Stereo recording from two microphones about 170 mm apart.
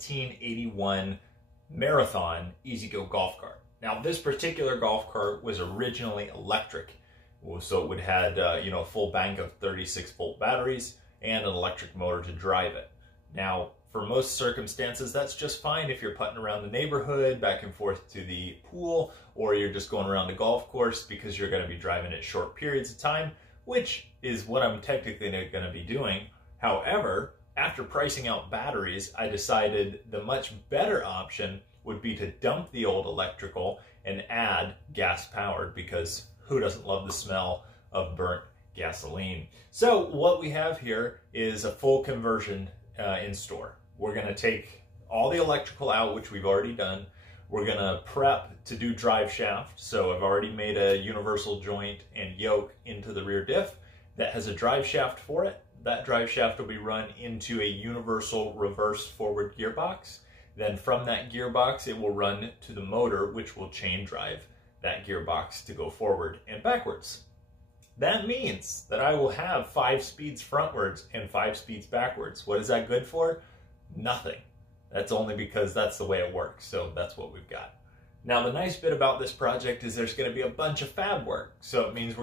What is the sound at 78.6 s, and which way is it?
Speech, 15° left (ahead or behind).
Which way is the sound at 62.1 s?
20° left (ahead or behind).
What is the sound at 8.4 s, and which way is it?
Speech, 15° left (ahead or behind).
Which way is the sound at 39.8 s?
15° left (ahead or behind).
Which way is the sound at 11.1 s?
15° left (ahead or behind).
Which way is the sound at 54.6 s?
15° left (ahead or behind).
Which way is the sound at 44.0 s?
15° left (ahead or behind).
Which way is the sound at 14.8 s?
20° left (ahead or behind).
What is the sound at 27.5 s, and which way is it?
Speech, 15° left (ahead or behind).